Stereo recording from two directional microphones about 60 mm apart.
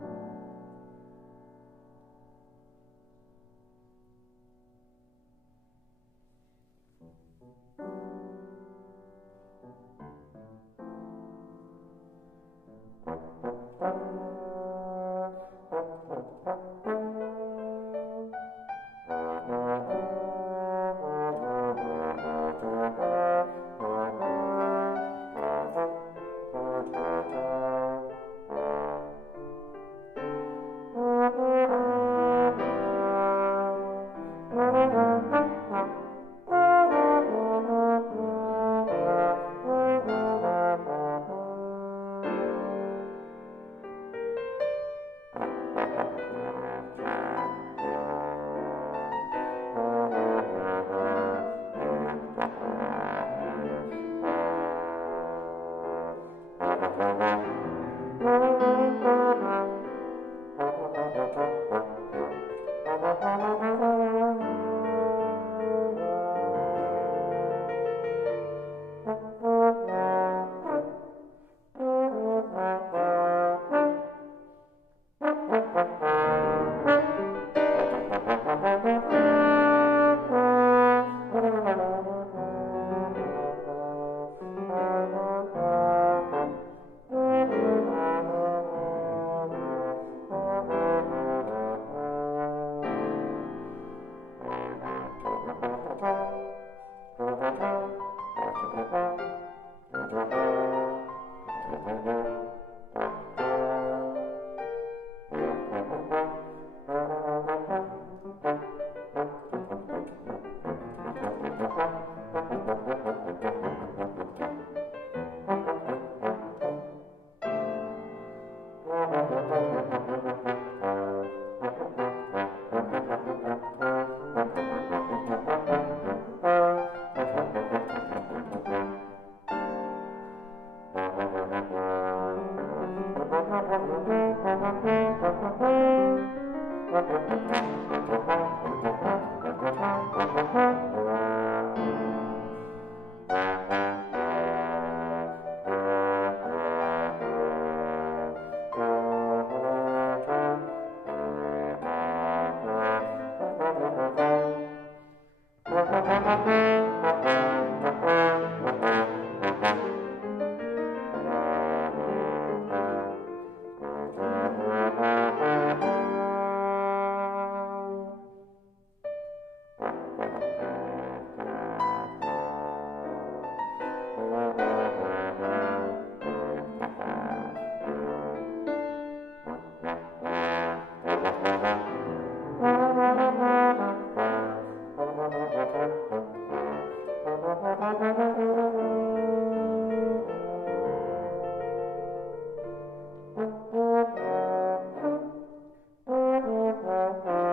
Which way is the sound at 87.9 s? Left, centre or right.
Right.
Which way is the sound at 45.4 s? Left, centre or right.
Right.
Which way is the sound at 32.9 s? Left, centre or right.
Right.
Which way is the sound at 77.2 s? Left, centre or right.
Centre.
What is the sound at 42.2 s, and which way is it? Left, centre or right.
Music, centre.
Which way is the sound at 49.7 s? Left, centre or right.
Right.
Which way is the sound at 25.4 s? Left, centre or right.
Right.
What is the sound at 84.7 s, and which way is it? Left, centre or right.
Brass instrument, right.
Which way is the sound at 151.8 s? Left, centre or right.
Right.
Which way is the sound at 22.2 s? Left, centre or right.
Right.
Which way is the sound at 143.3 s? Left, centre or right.
Right.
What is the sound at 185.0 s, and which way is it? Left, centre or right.
Brass instrument, right.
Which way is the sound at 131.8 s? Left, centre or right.
Right.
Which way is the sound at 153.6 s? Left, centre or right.
Right.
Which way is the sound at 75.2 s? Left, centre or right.
Right.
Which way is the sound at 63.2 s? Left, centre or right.
Right.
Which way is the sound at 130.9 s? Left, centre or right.
Right.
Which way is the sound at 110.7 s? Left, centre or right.
Right.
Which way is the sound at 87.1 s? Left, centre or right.
Right.